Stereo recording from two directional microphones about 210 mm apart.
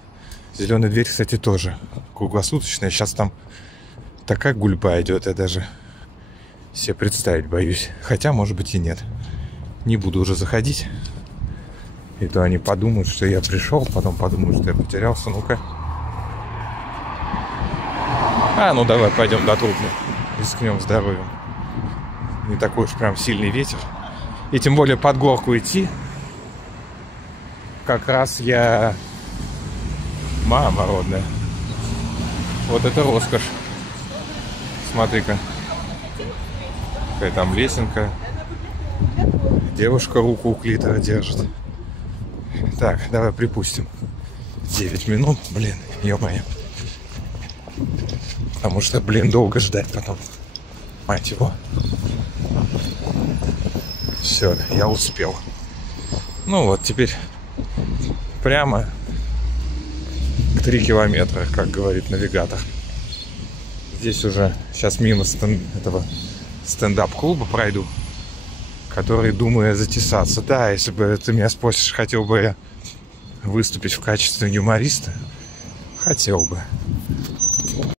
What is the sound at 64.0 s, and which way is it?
Speech, 15° left (ahead or behind).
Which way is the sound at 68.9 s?
5° left (ahead or behind).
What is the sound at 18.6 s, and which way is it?
Speech, centre (ahead or behind).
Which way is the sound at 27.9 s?
15° left (ahead or behind).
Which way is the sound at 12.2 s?
10° left (ahead or behind).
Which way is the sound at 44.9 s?
5° left (ahead or behind).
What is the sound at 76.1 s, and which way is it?
Speech, 15° left (ahead or behind).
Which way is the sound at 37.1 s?
5° right (ahead or behind).